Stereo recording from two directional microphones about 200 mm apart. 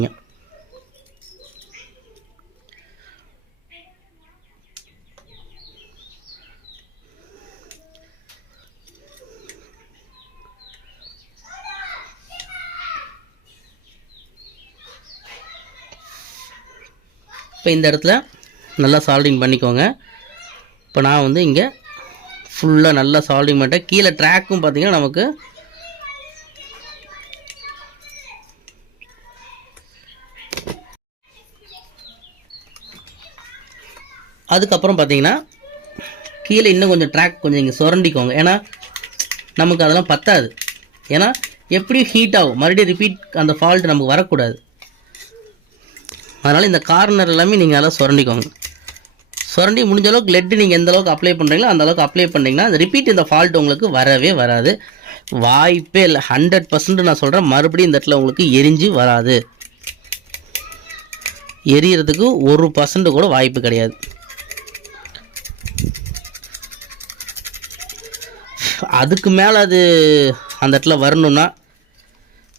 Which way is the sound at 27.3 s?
50° right (ahead or behind).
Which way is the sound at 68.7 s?
50° right (ahead or behind).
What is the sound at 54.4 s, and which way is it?
Speech, 50° right (ahead or behind).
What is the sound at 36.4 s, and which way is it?
Speech, 50° right (ahead or behind).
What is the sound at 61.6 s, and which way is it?
Speech, 45° right (ahead or behind).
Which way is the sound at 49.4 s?
55° right (ahead or behind).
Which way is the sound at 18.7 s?
55° right (ahead or behind).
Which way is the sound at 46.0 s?
55° right (ahead or behind).